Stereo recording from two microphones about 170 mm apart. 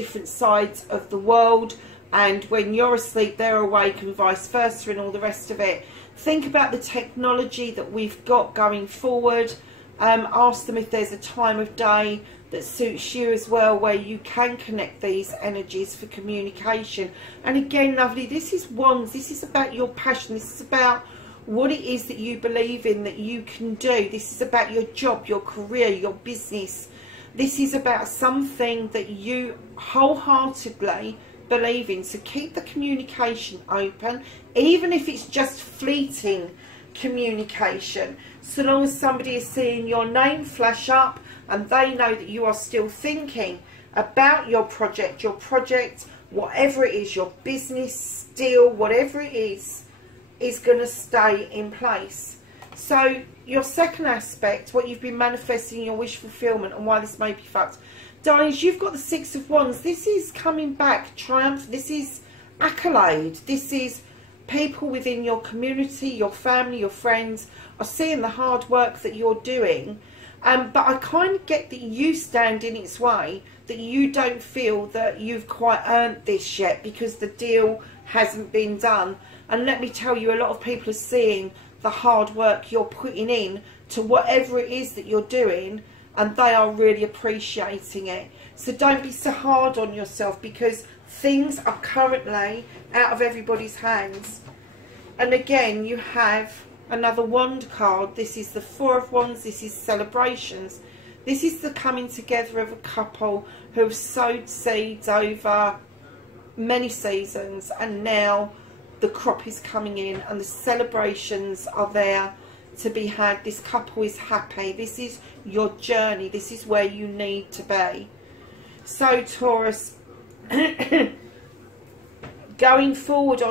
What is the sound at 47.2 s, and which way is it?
A woman's voice, 50° right (ahead or behind).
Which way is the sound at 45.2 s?
50° right (ahead or behind).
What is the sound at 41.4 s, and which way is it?
A woman's voice, 55° right (ahead or behind).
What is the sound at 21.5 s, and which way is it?
A woman's voice, 45° right (ahead or behind).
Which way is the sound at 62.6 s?
45° right (ahead or behind).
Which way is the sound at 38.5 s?
55° right (ahead or behind).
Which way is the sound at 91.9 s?
55° right (ahead or behind).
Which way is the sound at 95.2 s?
55° right (ahead or behind).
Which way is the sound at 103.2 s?
40° right (ahead or behind).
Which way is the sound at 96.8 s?
45° right (ahead or behind).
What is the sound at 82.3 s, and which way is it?
Speech, 40° right (ahead or behind).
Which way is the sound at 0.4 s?
40° right (ahead or behind).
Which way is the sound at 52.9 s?
50° right (ahead or behind).